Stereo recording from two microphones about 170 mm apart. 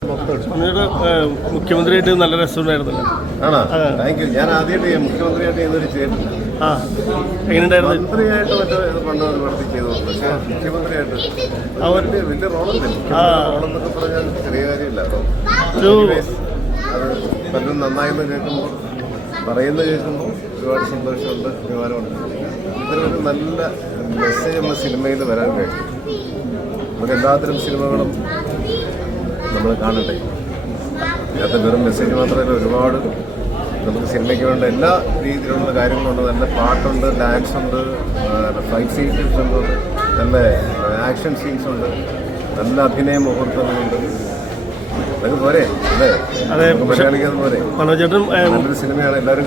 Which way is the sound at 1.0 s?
5° left (ahead or behind).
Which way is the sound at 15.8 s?
5° right (ahead or behind).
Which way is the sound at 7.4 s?
10° right (ahead or behind).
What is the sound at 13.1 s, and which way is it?
A man's voice, 5° right (ahead or behind).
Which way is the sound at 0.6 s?
15° left (ahead or behind).